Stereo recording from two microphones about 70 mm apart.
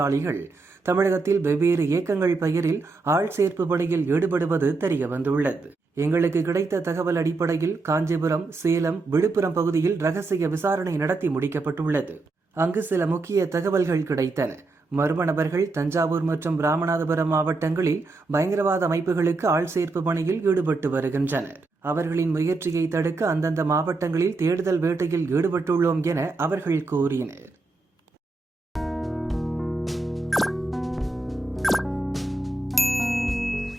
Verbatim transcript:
தொழிலாளிகள் தமிழகத்தில் வெவ்வேறு இயக்கங்கள் பெயரில் ஆள் சேர்ப்பு பணியில் ஈடுபடுவது தெரிய வந்துள்ளது. எங்களுக்கு கிடைத்த தகவல் அடிப்படையில் காஞ்சிபுரம், சேலம், விழுப்புரம் பகுதியில் ரகசிய விசாரணை நடத்தி முடிக்கப்பட்டுள்ளது. அங்கு சில முக்கிய தகவல்கள் கிடைத்தன. மர்ம நபர்கள் தஞ்சாவூர் மற்றும் ராமநாதபுரம் மாவட்டங்களில் பயங்கரவாத அமைப்புகளுக்கு ஆள் சேர்ப்பு பணியில் ஈடுபட்டு வருகின்றனர். அவர்களின் முயற்சியை தடுக்க அந்தந்த மாவட்டங்களில் தேடுதல் வேட்டையில் ஈடுபட்டுள்ளோம் என அவர்கள் கூறினர்.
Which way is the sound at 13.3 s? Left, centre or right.
Right.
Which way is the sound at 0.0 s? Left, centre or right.
Right.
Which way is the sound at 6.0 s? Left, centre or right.
Right.